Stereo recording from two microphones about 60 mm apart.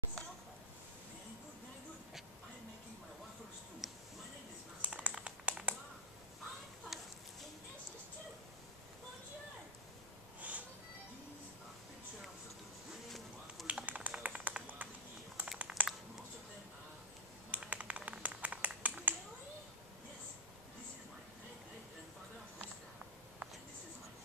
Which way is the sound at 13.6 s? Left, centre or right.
Right.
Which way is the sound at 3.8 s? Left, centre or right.
Centre.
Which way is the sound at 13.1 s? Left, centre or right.
Centre.